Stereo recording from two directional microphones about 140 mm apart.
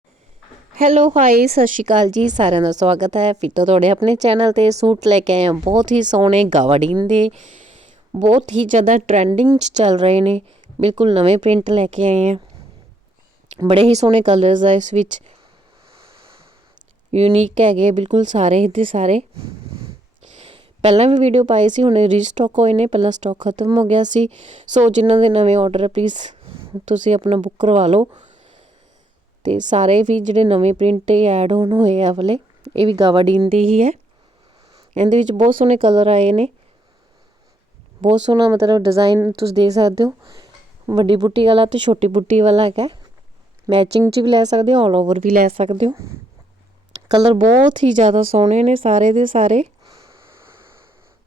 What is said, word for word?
Hello hi ਸਤਿ ਸ਼੍ਰੀ ਅਕਾਲ ਜੀ, ਸਾਰਿਆਂ ਦਾ ਸਵਾਗਤ ਹੈ ਫਿਰ ਤੋਂ ਤੁਹਾਡੇ ਆਪਣੇ ਚੈਨਲ 'ਤੇ। ਸੂਟ ਲੈ ਕੇ ਆਏ ਹਾਂ ਬਹੁਤ ਹੀ ਸੋਹਣੇ ਗਾਵਾਡੀਨ ਦੇ, ਬਹੁਤ ਹੀ ਜ਼ਿਆਦਾ ਟਰੈਂਡਿੰਗ 'ਚ ਚੱਲ ਰਹੇ ਨੇ। ਬਿਲਕੁਲ ਨਵੇਂ ਪ੍ਰਿੰਟ ਲੈ ਕੇ ਆਏ ਹਾਂ, ਬੜੇ ਹੀ ਸੋਹਣੇ ਕਲਰਸ ਆ ਇਸ ਵਿੱਚ, ਯੂਨੀਕ ਹੈਗੇ ਬਿਲਕੁਲ ਸਾਰੇ ਦੇ ਸਾਰੇ। ਪਹਿਲਾਂ ਵੀ ਵੀਡੀਓ ਪਾਈ ਸੀ, ਹੁਣ ਰੀਸਟਾਕ ਹੋਏ ਨੇ, ਪਹਿਲਾਂ ਸਟਾਕ ਖਤਮ ਹੋ ਗਿਆ ਸੀ। ਸੋ ਜਿਨ੍ਹਾਂ ਦੇ ਨਵੇਂ ਆਰਡਰ ਪਲੀਜ਼ ਤੁਸੀਂ ਆਪਣਾ ਬੁੱਕ ਕਰਵਾ ਲਓ। ਤੇ ਸਾਰੇ ਵੀ ਜਿਹੜੇ ਨਵੇਂ ਪ੍ਰਿੰਟ ਐਡ ਹੋਣ ਹੋਏ ਆ ਵਾਲੇ, ਇਹ ਵੀ ਗਾਵਾਡੀਨ ਦੇ ਹੀ ਹੈ। ਇਹਦੇ ਵਿੱਚ ਬਹੁਤ ਸੋਹਣੇ ਕਲਰ ਆਏ ਨੇ, ਬਹੁਤ ਸੋਹਣਾ ਮਤਲਬ ਡਿਜ਼ਾਈਨ ਤੁਸੀਂ ਦੇਖ ਸਕਦੇ ਹੋ। ਵੱਡੀ ਬੁੱਟੀ ਵਾਲਾ ਅਤੇ ਛੋਟੀ ਬੁੱਟੀ ਵਾਲਾ ਹੈਗਾ, ਮੈਚਿੰਗ 'ਚ ਵੀ ਲੈ ਸਕਦੇ ਹੋ, ਆਲ ਓਵਰ ਵੀ ਲੈ ਸਕਦੇ ਹੋ। ਕਲਰ ਬਹੁਤ ਹੀ ਜ਼ਿਆਦਾ ਸੋਹਣੇ ਨੇ ਸਾਰੇ ਦੇ ਸਾਰੇ।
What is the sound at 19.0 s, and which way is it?
A woman's voice, 50° right (ahead or behind).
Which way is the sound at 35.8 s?
45° right (ahead or behind).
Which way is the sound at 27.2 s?
40° right (ahead or behind).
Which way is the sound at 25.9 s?
60° right (ahead or behind).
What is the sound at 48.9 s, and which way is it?
Speech, 55° right (ahead or behind).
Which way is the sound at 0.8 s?
65° right (ahead or behind).